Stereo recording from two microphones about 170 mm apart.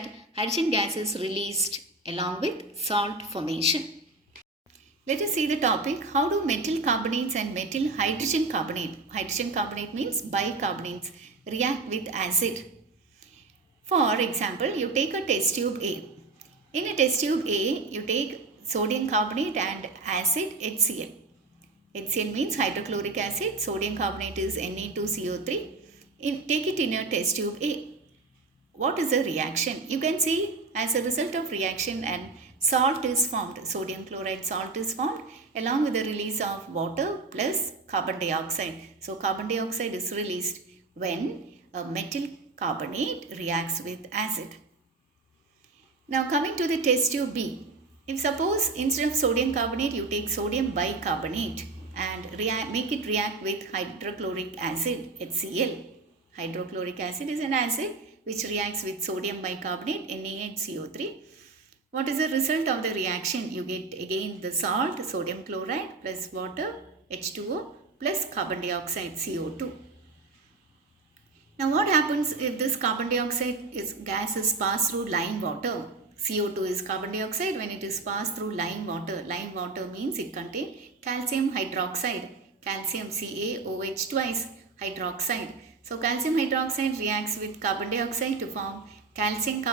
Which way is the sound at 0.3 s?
35° right (ahead or behind).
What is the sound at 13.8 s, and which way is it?
A woman's voice, 45° right (ahead or behind).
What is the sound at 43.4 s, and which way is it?
A woman's voice, 45° right (ahead or behind).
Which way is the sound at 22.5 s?
45° right (ahead or behind).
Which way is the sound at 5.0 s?
45° right (ahead or behind).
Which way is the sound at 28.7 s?
45° right (ahead or behind).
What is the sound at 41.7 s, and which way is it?
A woman's voice, 45° right (ahead or behind).